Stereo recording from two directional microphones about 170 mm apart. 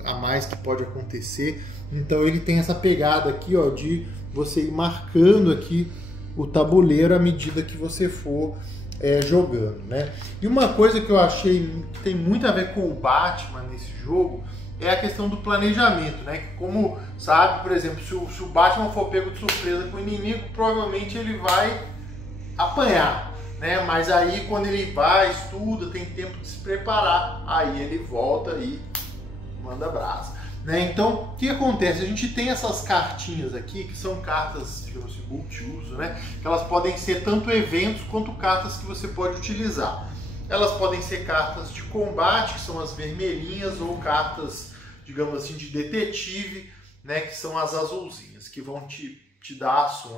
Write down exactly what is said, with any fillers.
a mais que pode acontecer. Então ele tem essa pegada aqui, ó, de você ir marcando aqui o tabuleiro à medida que você for é, jogando, né? E uma coisa que eu achei que tem muito a ver com o Batman nesse jogo é a questão do planejamento, né? Que como sabe, por exemplo, se o, se o Batman for pego de surpresa com o inimigo, provavelmente ele vai apanhar, né? Mas aí quando ele vai, estuda, tem tempo de se preparar, aí ele volta e manda brasa, né? Então, o que acontece? A gente tem essas cartinhas aqui, que são cartas, digamos assim, multiuso, né? Que elas podem ser tanto eventos quanto cartas que você pode utilizar. Elas podem ser cartas de combate, que são as vermelhinhas, ou cartas, digamos assim, de detetive, né? Que são as azulzinhas, que vão te, te dar ações.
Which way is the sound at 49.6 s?
10° left (ahead or behind).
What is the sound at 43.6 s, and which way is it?
A man's voice, 10° left (ahead or behind).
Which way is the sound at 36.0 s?
5° left (ahead or behind).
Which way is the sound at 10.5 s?
15° left (ahead or behind).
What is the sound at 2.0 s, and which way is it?
Speech, 40° right (ahead or behind).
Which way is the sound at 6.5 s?
10° left (ahead or behind).